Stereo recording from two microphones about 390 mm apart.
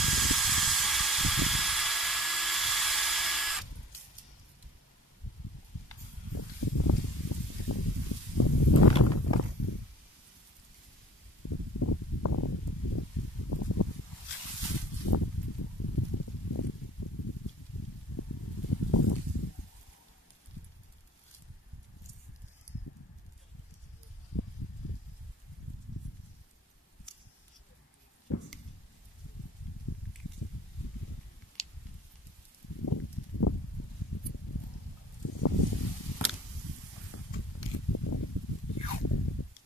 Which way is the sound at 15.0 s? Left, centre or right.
Left.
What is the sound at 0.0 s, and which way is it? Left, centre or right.
Steam, centre.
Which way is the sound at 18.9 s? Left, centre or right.
Left.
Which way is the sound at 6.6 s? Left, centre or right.
Left.